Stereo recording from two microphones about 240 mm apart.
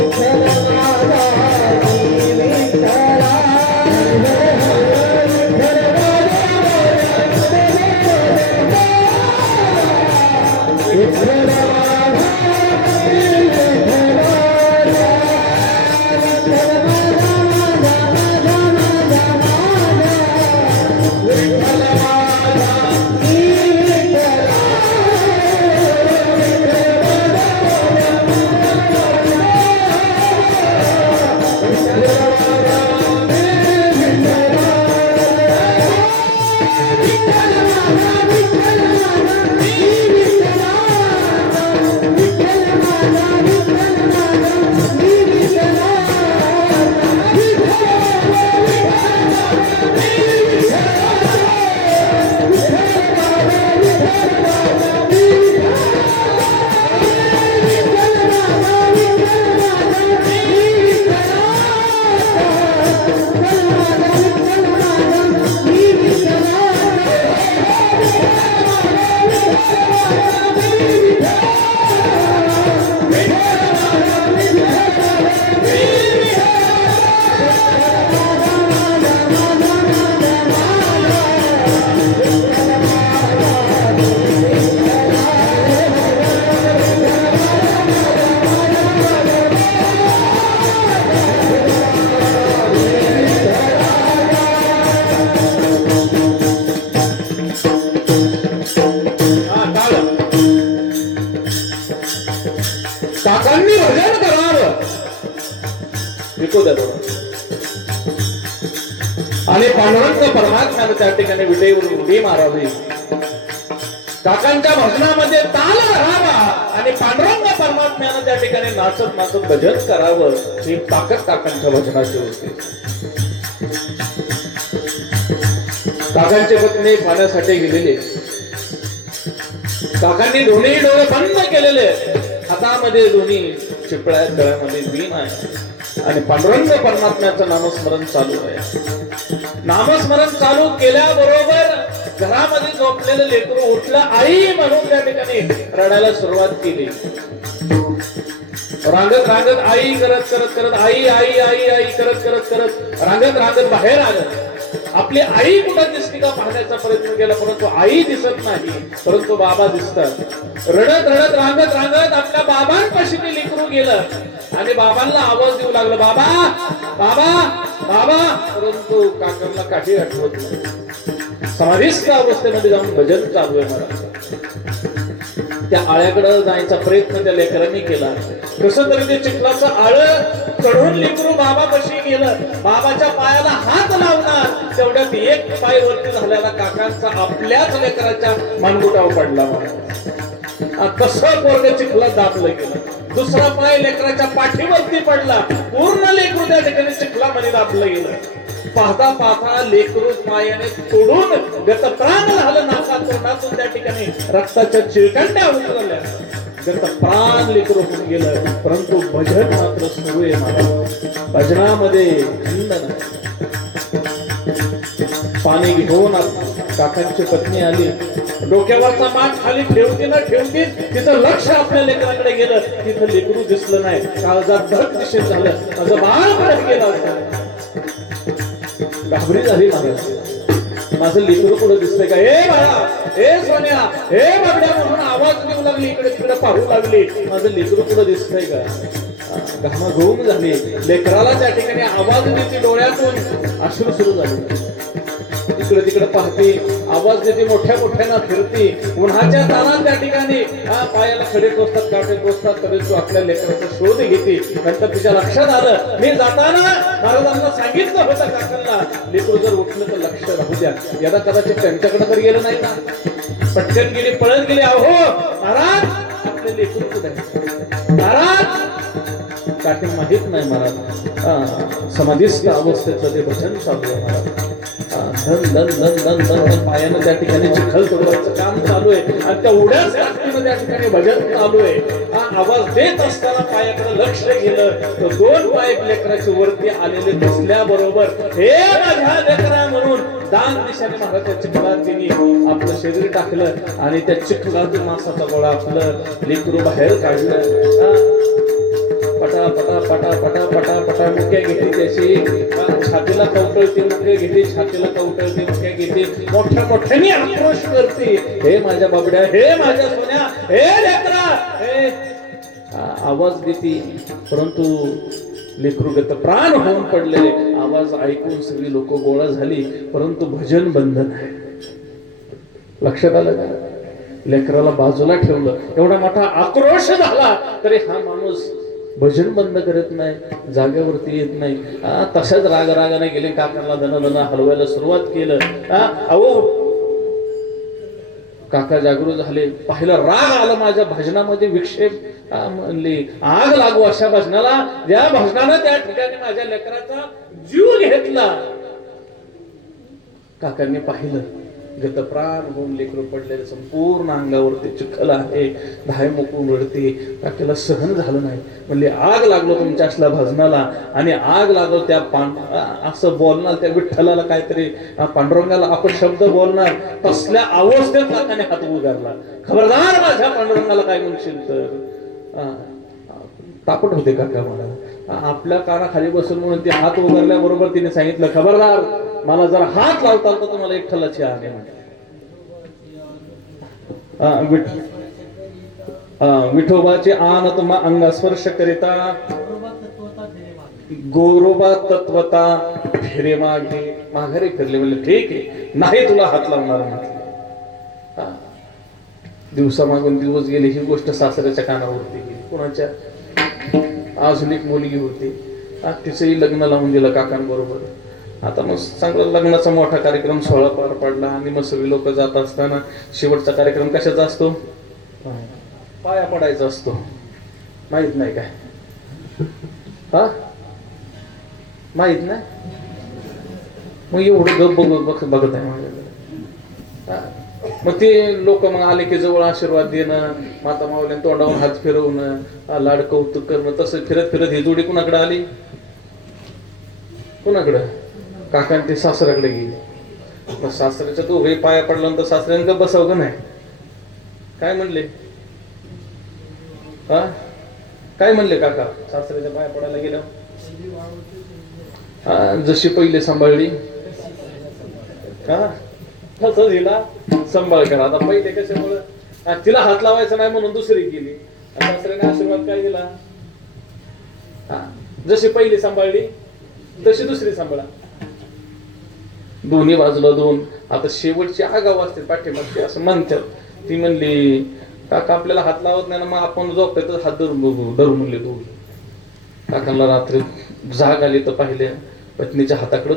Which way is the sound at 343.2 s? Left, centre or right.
Left.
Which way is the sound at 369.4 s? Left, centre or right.
Left.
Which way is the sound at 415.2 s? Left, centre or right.
Left.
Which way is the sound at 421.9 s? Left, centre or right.
Left.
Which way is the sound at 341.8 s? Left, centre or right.
Left.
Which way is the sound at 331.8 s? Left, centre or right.
Left.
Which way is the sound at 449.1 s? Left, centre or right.
Left.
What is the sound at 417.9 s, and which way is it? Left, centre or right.
Speech, left.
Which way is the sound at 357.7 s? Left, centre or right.
Left.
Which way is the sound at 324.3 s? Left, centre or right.
Left.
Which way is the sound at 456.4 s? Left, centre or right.
Left.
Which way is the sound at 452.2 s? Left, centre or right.
Left.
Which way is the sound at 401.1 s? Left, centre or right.
Left.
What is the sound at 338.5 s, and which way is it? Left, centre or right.
A man's voice, left.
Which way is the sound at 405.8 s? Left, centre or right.
Left.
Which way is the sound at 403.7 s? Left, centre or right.
Left.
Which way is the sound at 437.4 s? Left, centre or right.
Left.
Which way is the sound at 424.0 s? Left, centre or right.
Left.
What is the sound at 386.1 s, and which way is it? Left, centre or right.
A man's voice, left.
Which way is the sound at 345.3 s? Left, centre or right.
Left.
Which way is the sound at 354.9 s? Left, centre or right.
Left.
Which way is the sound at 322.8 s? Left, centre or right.
Left.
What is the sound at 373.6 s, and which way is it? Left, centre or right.
A man's voice, left.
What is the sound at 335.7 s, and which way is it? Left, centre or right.
Music, left.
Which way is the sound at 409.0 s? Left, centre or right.
Left.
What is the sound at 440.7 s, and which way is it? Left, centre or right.
Speech, left.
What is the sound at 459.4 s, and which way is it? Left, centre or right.
Speech, left.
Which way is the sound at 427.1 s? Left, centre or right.
Left.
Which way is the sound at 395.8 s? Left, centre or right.
Left.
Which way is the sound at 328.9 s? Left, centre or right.
Left.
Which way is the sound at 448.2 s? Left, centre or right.
Left.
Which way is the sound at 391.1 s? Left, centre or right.
Left.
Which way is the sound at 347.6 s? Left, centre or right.
Left.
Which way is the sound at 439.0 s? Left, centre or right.
Left.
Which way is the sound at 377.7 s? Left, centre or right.
Left.